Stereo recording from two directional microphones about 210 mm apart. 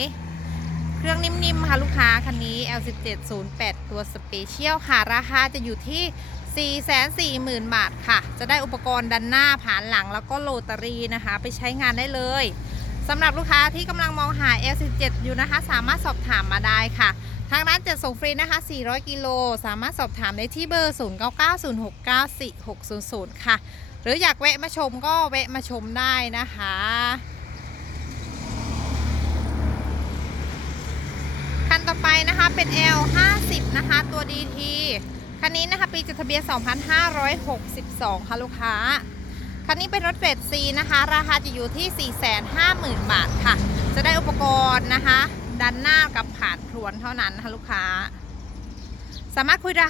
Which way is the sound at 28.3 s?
45° right (ahead or behind).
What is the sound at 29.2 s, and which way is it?
Vehicle, 20° right (ahead or behind).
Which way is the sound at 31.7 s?
5° right (ahead or behind).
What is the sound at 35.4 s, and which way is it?
A woman's voice, 5° right (ahead or behind).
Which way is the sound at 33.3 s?
Centre (ahead or behind).